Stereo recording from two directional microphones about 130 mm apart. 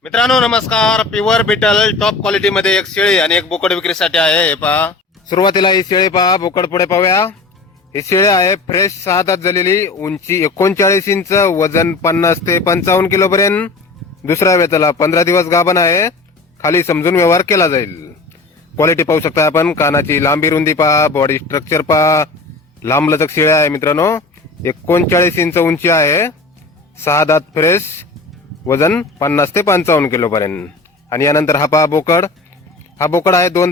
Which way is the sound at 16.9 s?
20° left (ahead or behind).